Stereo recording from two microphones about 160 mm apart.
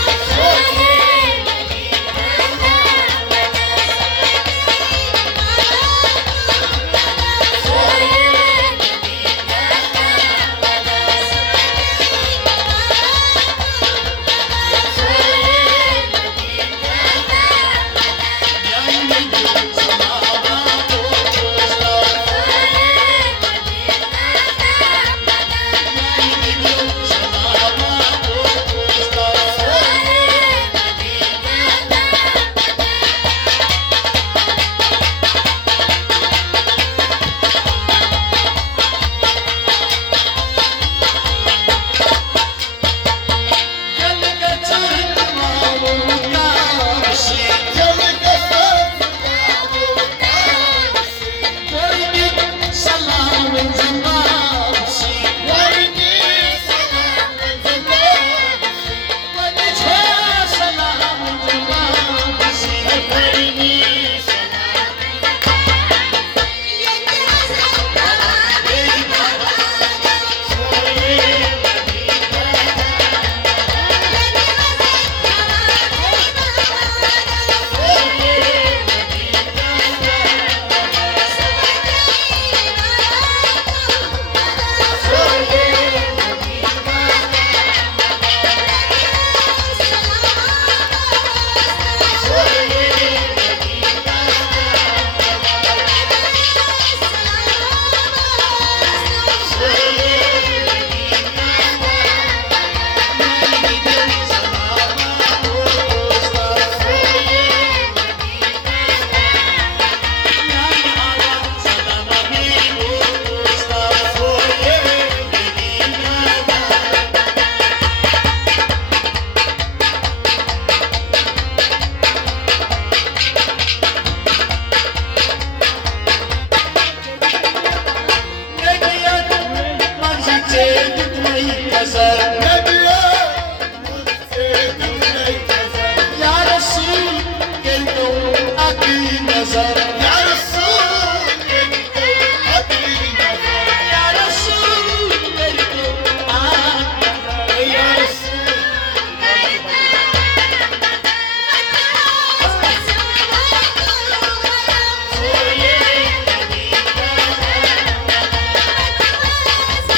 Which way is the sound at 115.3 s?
65° right (ahead or behind).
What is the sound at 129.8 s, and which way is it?
Music, 55° right (ahead or behind).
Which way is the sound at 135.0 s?
50° right (ahead or behind).